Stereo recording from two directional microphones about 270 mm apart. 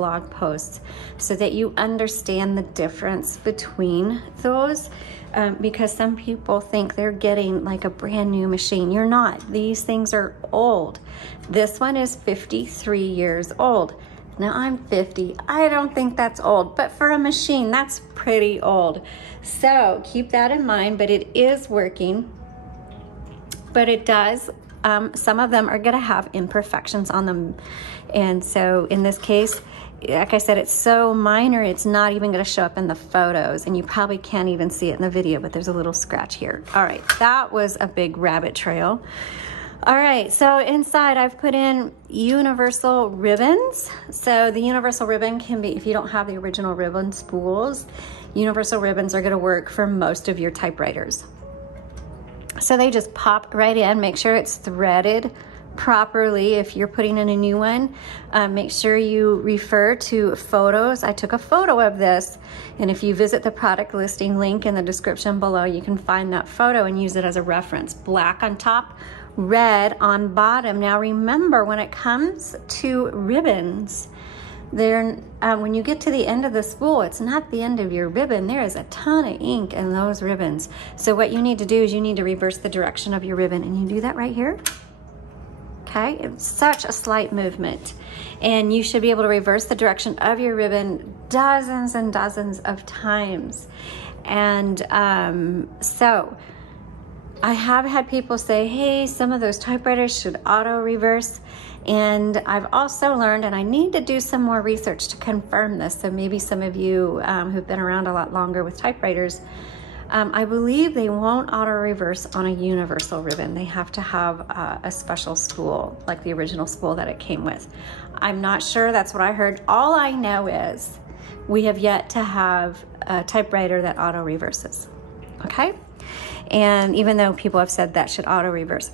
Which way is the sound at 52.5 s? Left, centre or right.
Right.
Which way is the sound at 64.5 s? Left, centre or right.
Centre.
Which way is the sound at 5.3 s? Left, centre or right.
Right.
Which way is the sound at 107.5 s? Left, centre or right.
Centre.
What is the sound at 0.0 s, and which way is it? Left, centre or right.
A woman's voice, centre.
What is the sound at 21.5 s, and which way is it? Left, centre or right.
A woman's voice, right.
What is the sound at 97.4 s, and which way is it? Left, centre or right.
A woman's voice, centre.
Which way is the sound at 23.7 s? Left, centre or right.
Right.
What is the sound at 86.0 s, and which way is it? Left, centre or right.
A woman's voice, centre.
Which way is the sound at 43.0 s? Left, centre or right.
Right.